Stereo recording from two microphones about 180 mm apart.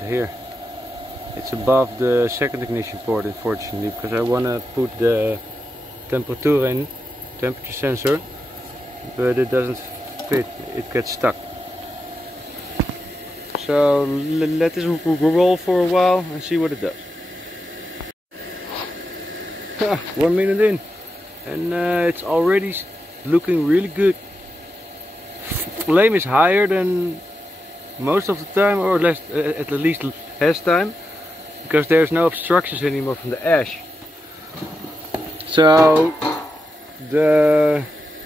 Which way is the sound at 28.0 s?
15° right (ahead or behind).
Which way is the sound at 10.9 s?
15° right (ahead or behind).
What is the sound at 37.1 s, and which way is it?
A man's voice, 5° right (ahead or behind).